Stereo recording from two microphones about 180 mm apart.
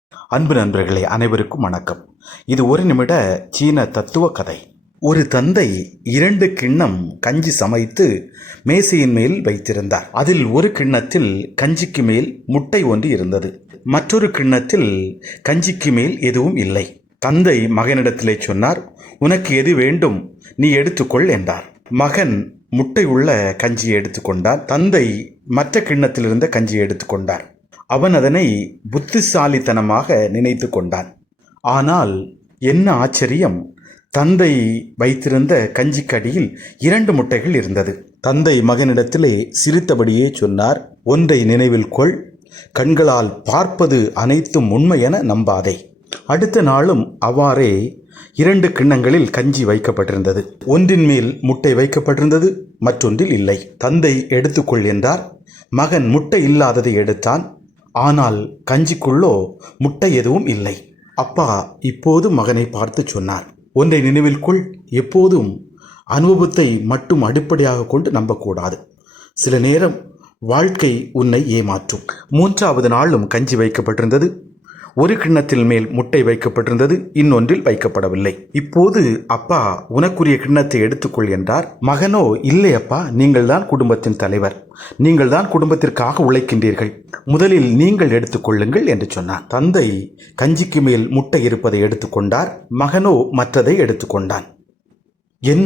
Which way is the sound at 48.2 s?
10° right (ahead or behind).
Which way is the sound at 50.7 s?
15° left (ahead or behind).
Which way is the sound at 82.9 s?
5° right (ahead or behind).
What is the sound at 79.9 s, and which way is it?
A man's voice, 45° left (ahead or behind).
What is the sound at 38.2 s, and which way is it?
A man's voice, 20° left (ahead or behind).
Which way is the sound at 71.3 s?
25° left (ahead or behind).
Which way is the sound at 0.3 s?
15° left (ahead or behind).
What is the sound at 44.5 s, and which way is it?
Speech, 5° left (ahead or behind).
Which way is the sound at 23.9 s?
10° left (ahead or behind).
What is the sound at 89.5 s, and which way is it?
Speech, 15° left (ahead or behind).